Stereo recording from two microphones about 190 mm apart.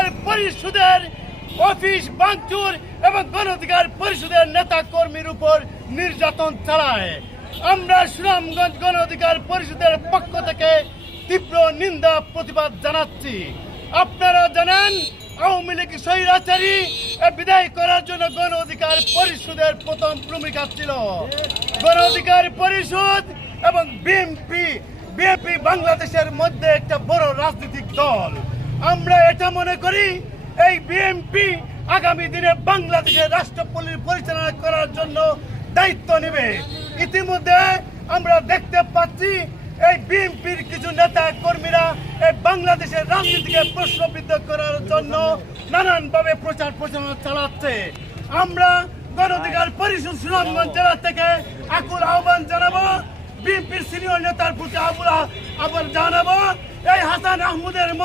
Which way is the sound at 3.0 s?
5° right (ahead or behind).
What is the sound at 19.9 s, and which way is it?
A man's voice, 5° right (ahead or behind).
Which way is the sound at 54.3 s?
15° right (ahead or behind).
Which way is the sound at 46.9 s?
15° right (ahead or behind).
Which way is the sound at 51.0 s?
10° right (ahead or behind).